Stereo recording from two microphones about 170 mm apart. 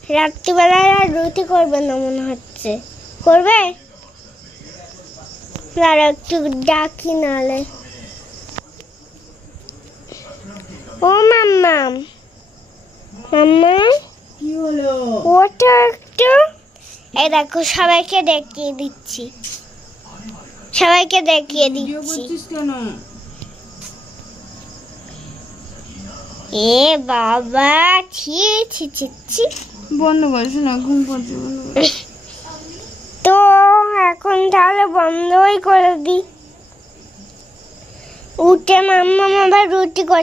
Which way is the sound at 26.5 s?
Centre (ahead or behind).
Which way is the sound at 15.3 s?
15° left (ahead or behind).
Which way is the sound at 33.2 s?
10° left (ahead or behind).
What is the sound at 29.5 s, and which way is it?
A child's voice, 35° left (ahead or behind).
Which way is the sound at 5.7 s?
5° left (ahead or behind).